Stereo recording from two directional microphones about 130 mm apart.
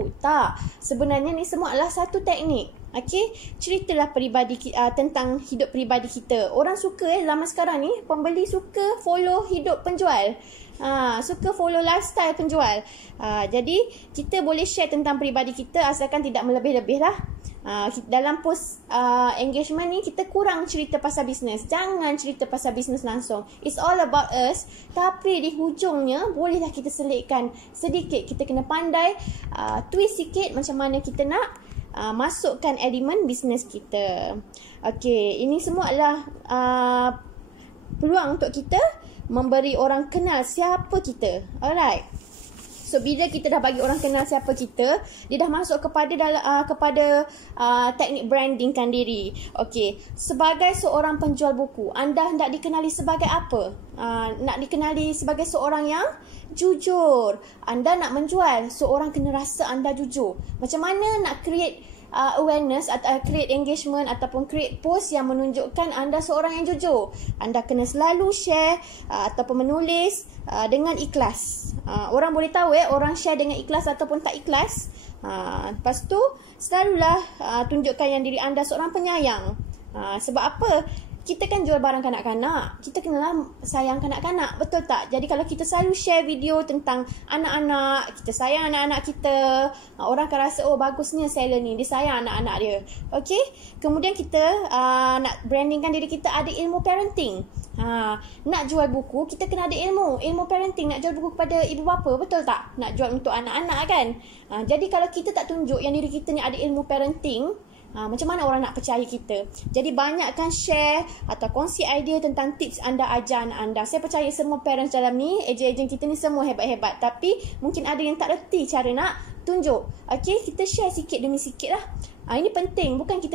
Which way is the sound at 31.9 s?
40° right (ahead or behind).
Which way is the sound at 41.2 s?
40° right (ahead or behind).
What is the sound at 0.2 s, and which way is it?
A woman's voice, 35° right (ahead or behind).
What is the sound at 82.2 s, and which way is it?
A woman's voice, 35° right (ahead or behind).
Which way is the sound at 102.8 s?
45° right (ahead or behind).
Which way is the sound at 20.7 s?
30° right (ahead or behind).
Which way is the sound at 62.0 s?
30° right (ahead or behind).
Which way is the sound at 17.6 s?
40° right (ahead or behind).